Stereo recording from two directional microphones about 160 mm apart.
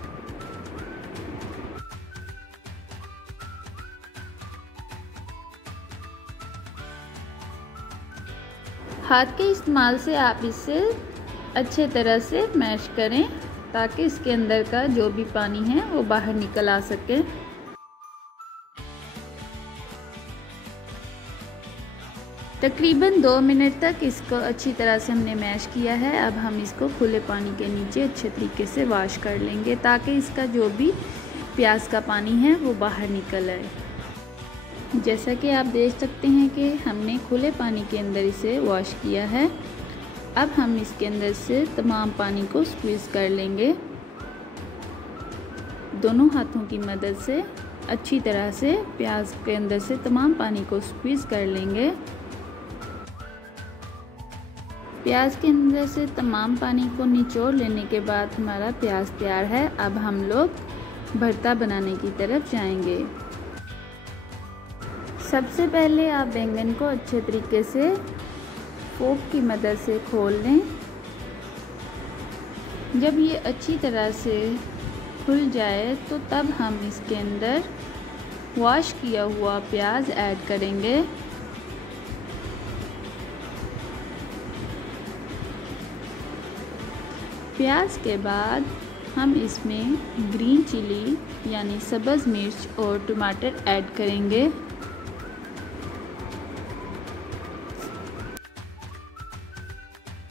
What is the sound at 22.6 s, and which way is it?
A woman's voice, 20° left (ahead or behind).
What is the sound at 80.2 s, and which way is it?
A woman's voice, 20° left (ahead or behind).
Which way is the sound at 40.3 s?
15° left (ahead or behind).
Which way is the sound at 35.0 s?
15° left (ahead or behind).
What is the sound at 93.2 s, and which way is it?
A woman's voice, 15° left (ahead or behind).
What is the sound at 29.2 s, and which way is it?
A woman's voice, 20° left (ahead or behind).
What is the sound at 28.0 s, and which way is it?
Speech, 15° left (ahead or behind).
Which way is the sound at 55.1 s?
25° left (ahead or behind).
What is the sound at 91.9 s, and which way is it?
A woman's voice, 15° left (ahead or behind).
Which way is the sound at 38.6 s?
20° left (ahead or behind).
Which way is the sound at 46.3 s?
20° left (ahead or behind).